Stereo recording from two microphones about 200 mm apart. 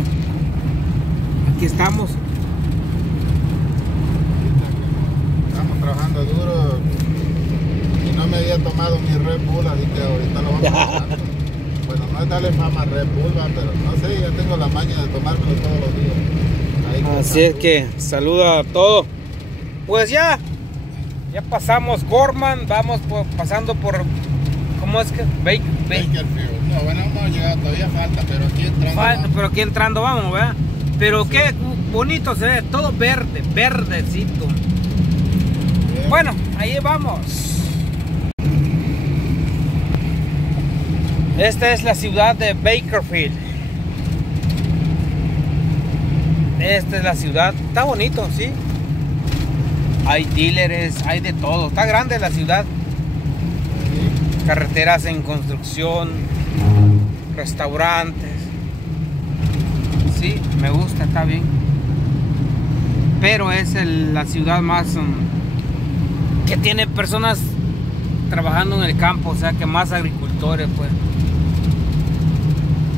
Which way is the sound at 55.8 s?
30° right (ahead or behind).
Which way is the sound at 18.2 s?
45° right (ahead or behind).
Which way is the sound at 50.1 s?
5° left (ahead or behind).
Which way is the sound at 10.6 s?
45° right (ahead or behind).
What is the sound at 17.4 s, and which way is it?
Speech, 50° right (ahead or behind).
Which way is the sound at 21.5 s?
5° right (ahead or behind).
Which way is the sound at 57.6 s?
15° right (ahead or behind).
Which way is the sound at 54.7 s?
10° right (ahead or behind).